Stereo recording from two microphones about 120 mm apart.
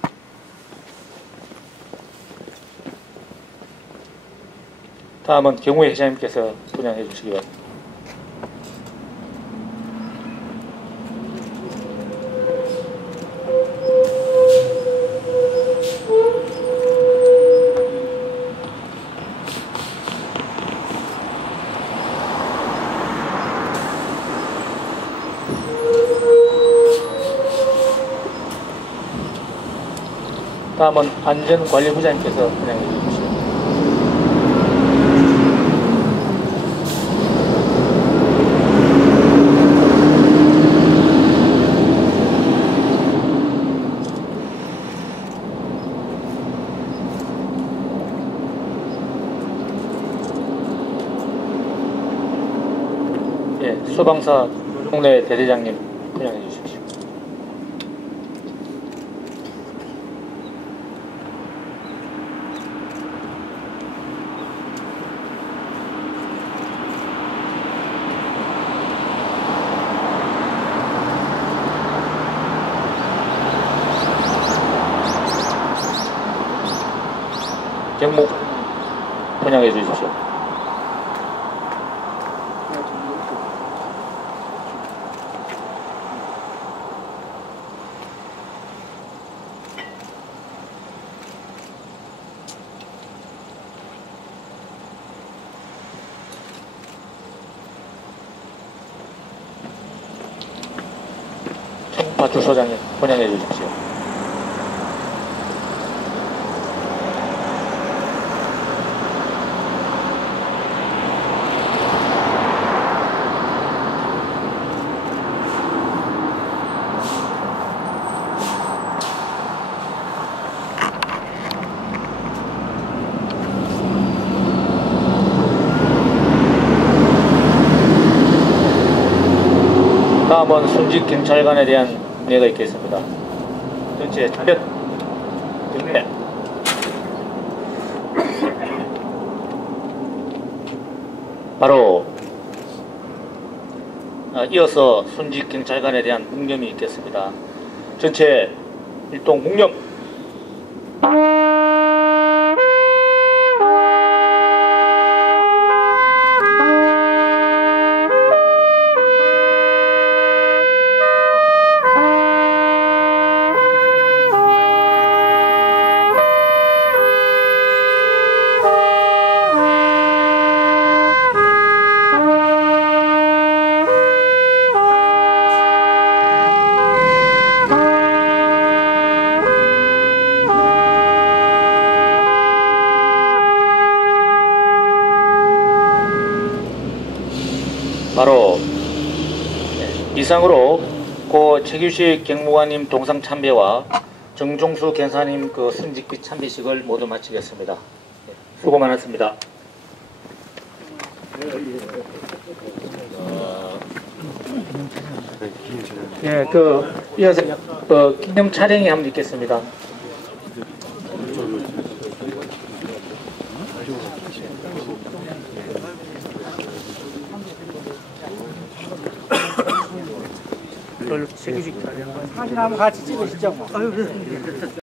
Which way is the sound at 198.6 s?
15° right (ahead or behind).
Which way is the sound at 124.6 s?
45° left (ahead or behind).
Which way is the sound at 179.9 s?
55° right (ahead or behind).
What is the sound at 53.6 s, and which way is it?
A man's voice, 5° left (ahead or behind).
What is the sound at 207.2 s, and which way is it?
Speech, centre (ahead or behind).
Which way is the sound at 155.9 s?
25° right (ahead or behind).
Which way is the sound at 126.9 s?
15° right (ahead or behind).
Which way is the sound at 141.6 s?
5° left (ahead or behind).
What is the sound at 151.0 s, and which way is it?
Music, 60° right (ahead or behind).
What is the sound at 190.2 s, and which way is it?
A man's voice, 5° left (ahead or behind).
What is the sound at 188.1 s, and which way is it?
Speech, 5° left (ahead or behind).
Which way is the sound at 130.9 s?
5° left (ahead or behind).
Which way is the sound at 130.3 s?
5° left (ahead or behind).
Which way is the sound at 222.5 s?
Centre (ahead or behind).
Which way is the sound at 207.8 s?
10° left (ahead or behind).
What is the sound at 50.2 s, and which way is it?
Vehicle, 50° right (ahead or behind).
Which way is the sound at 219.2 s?
10° left (ahead or behind).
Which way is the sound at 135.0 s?
40° right (ahead or behind).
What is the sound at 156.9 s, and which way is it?
Trumpet, 50° right (ahead or behind).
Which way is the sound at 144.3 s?
5° left (ahead or behind).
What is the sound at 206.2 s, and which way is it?
Speech, 15° right (ahead or behind).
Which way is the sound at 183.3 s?
60° right (ahead or behind).